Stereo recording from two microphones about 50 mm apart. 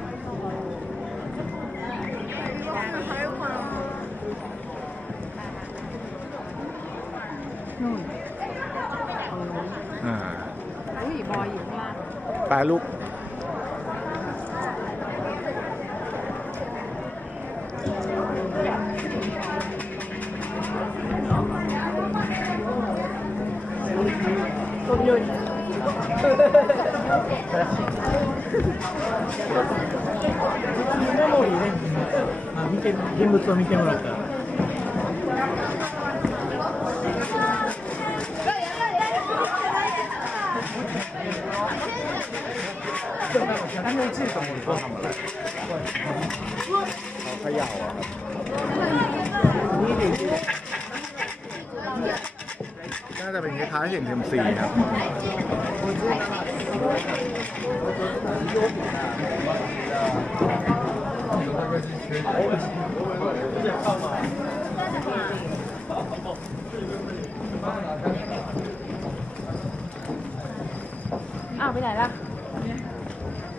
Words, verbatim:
还有会儿。นู่นอ่าอุ้ยบอยอยู่ข้างล่างไปลูกต้นยืนメモリーね。あ、見て、現物を見てもらった。でもなんか逆に落ちると思う。お父さんも。เขาเขย่าอ่ะนี่ดิน่าจะเป็นคล้ายๆเสียงเซียมซีครับอ้าวไปไหนล่ะ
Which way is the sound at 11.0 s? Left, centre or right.
Left.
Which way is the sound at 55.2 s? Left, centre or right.
Left.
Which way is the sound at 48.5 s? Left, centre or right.
Left.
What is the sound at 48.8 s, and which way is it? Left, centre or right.
Chatter, left.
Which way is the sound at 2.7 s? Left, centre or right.
Right.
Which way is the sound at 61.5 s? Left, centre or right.
Left.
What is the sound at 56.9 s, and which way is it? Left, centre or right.
Vehicle, left.